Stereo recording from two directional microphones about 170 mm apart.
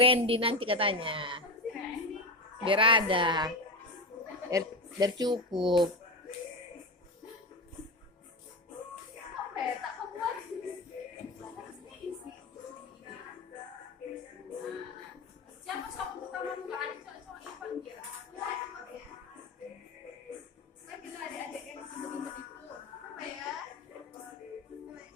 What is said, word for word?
Wendy nanti katanya. Biar ada. Biar, biar cukup.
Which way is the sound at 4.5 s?
20° right (ahead or behind).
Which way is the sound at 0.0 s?
35° right (ahead or behind).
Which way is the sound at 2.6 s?
30° right (ahead or behind).